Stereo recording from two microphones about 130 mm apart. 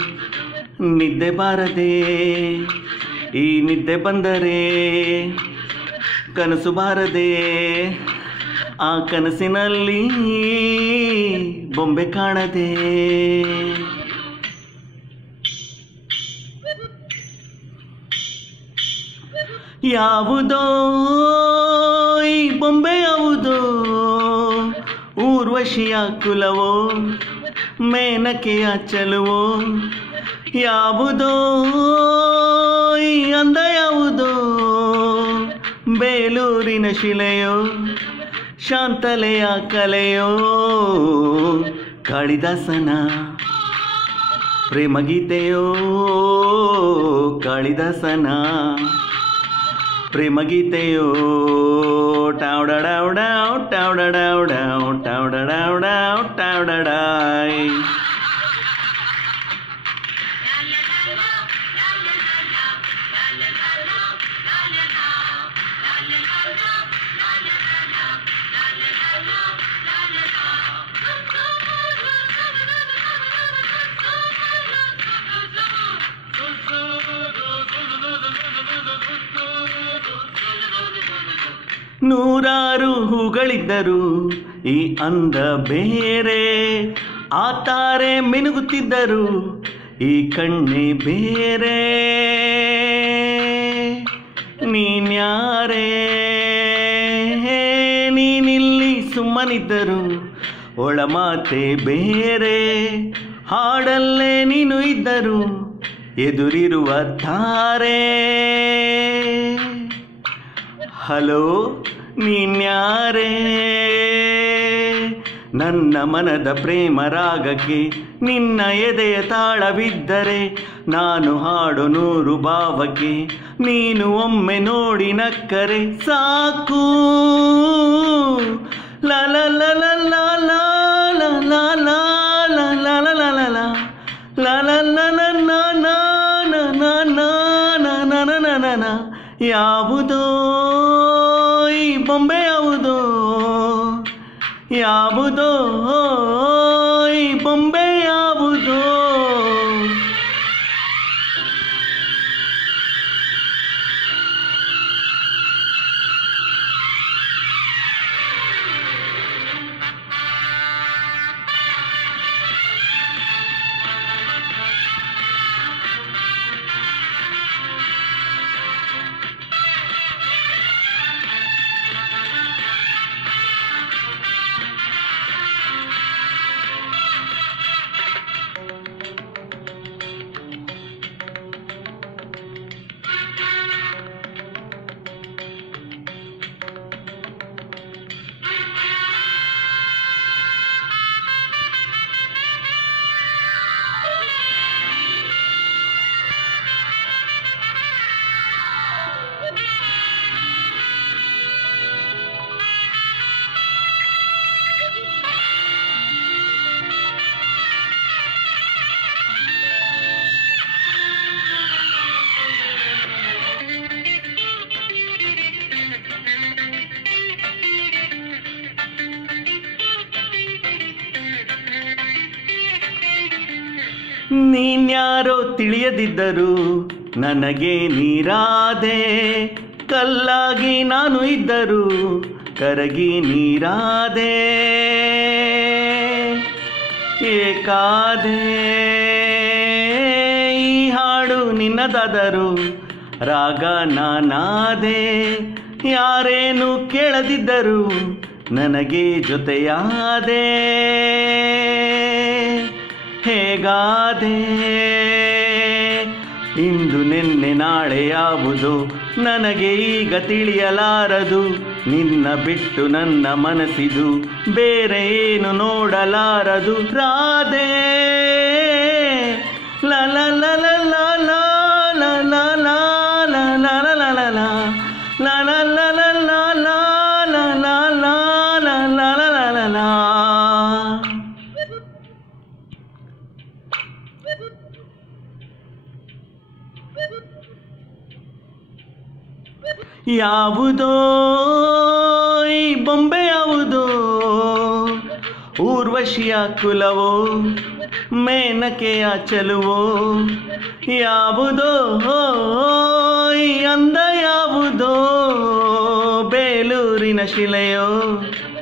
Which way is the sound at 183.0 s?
45° right (ahead or behind).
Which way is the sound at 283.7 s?
45° right (ahead or behind).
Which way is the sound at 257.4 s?
Centre (ahead or behind).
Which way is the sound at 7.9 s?
45° right (ahead or behind).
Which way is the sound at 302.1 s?
5° right (ahead or behind).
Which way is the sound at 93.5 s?
Centre (ahead or behind).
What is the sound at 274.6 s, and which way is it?
Music, 40° right (ahead or behind).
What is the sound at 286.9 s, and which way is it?
Music, 45° right (ahead or behind).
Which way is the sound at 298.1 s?
5° right (ahead or behind).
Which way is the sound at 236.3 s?
45° right (ahead or behind).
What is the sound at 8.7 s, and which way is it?
Speech, 5° right (ahead or behind).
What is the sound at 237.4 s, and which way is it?
Music, 5° right (ahead or behind).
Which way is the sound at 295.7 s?
5° right (ahead or behind).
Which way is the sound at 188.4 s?
45° right (ahead or behind).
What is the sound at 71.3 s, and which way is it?
Music, 45° right (ahead or behind).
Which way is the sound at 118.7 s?
Centre (ahead or behind).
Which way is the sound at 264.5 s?
5° right (ahead or behind).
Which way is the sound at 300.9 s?
5° right (ahead or behind).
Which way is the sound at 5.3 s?
45° right (ahead or behind).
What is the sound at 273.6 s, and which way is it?
Music, 5° right (ahead or behind).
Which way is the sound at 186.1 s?
45° right (ahead or behind).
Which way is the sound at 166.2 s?
45° right (ahead or behind).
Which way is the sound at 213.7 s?
45° right (ahead or behind).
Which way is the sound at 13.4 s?
45° right (ahead or behind).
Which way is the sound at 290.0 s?
5° right (ahead or behind).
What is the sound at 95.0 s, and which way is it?
Mantra, 5° right (ahead or behind).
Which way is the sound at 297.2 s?
45° right (ahead or behind).